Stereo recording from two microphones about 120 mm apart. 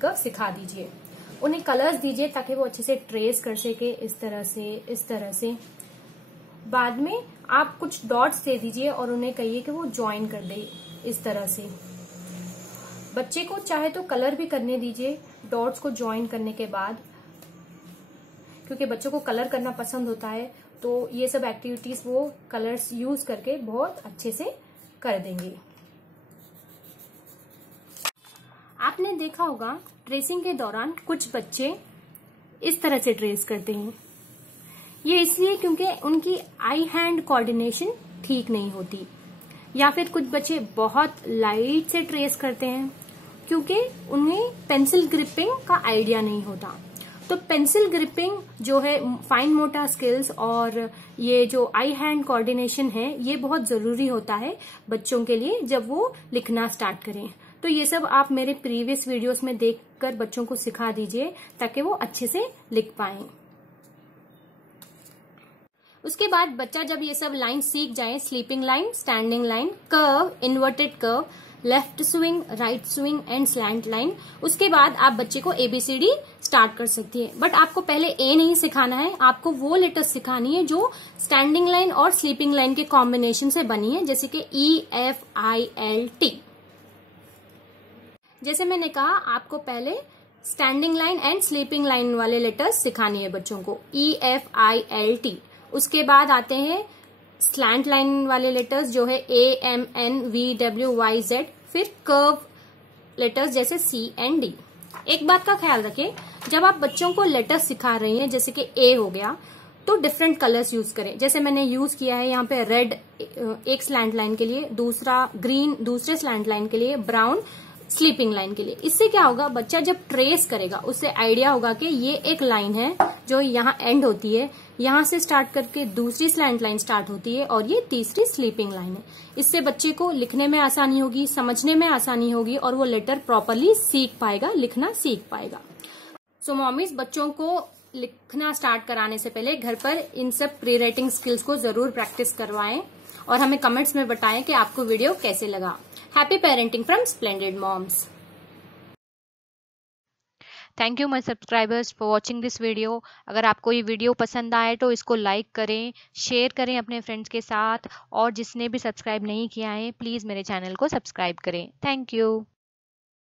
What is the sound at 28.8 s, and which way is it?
A woman's voice, 20° left (ahead or behind).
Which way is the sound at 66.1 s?
30° left (ahead or behind).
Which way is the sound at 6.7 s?
20° left (ahead or behind).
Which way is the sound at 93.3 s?
25° left (ahead or behind).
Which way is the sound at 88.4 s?
30° left (ahead or behind).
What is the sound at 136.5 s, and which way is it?
A woman's voice, 35° left (ahead or behind).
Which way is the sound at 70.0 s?
30° left (ahead or behind).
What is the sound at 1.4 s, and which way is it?
A woman's voice, 20° left (ahead or behind).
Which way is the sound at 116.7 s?
30° left (ahead or behind).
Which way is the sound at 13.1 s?
20° left (ahead or behind).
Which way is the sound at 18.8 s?
20° left (ahead or behind).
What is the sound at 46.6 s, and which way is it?
A woman's voice, 25° left (ahead or behind).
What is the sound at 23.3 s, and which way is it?
A child's voice, 15° left (ahead or behind).